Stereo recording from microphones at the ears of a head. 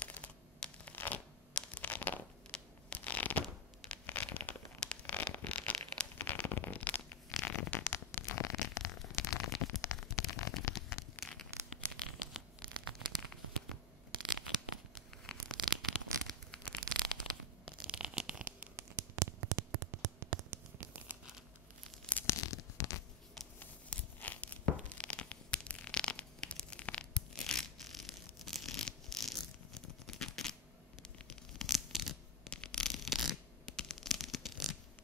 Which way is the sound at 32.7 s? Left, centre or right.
Left.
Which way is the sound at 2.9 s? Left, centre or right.
Left.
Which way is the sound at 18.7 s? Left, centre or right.
Right.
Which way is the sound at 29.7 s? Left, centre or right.
Left.